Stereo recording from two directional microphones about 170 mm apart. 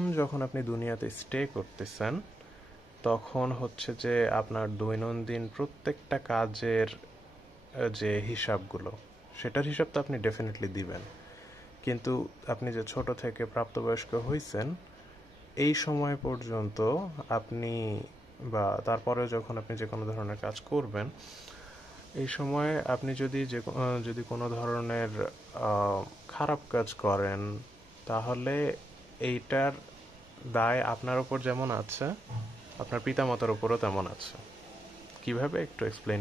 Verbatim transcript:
যখন আপনি দুনিয়াতে স্টে করতেছেন তখন হচ্ছে যে আপনার দৈনন্দিন প্রত্যেকটা কাজের যে হিসাবগুলো সেটার হিসাব তো আপনি ডেফিনেটলি দিবেন, কিন্তু আপনি যে ছোট থেকে প্রাপ্তবয়স্ক হয়েছেন এই সময় পর্যন্ত আপনি বা তারপরে যখন আপনি যে কোনো ধরনের কাজ করবেন এই সময় আপনি যদি যে যদি কোনো ধরনের খারাপ কাজ করেন তাহলে এইটার দায় আপনার উপর যেমন আছে আপনার পিতামাতার উপরও তেমন আছে। কিভাবে একটু এক্সপ্লেইন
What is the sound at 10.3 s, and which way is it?
Speech, 20° left (ahead or behind).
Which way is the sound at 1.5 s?
5° right (ahead or behind).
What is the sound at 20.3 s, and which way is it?
Speech, centre (ahead or behind).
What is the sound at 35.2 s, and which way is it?
Speech, 5° left (ahead or behind).